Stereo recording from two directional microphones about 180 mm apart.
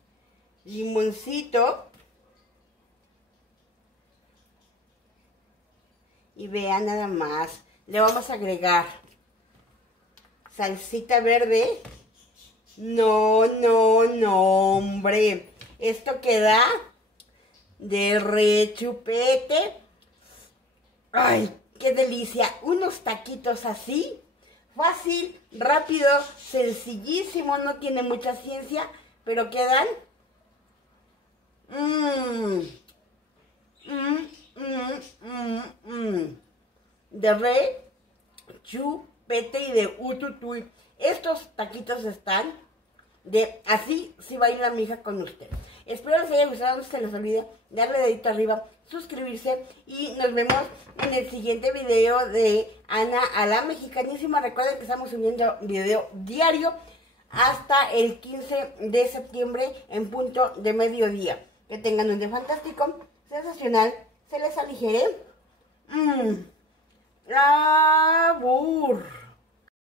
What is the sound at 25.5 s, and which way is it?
Speech, 30° left (ahead or behind).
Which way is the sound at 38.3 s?
30° left (ahead or behind).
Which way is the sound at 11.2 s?
40° left (ahead or behind).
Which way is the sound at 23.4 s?
30° left (ahead or behind).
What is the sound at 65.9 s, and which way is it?
A woman's voice, 25° left (ahead or behind).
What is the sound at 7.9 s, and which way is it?
Speech, 30° left (ahead or behind).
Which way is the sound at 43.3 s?
30° left (ahead or behind).